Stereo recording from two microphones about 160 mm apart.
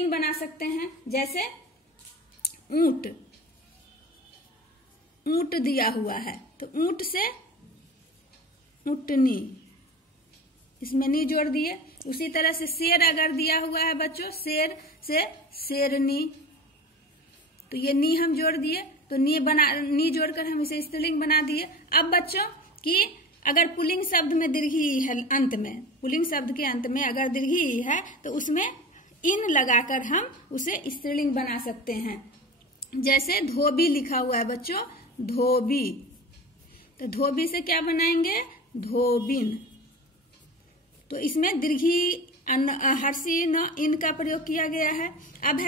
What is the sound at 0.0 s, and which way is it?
A woman's voice, 70° left (ahead or behind).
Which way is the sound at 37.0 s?
70° left (ahead or behind).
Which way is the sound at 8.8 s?
60° left (ahead or behind).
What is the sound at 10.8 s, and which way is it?
A woman's voice, 65° left (ahead or behind).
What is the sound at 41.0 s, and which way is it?
A woman's voice, 60° left (ahead or behind).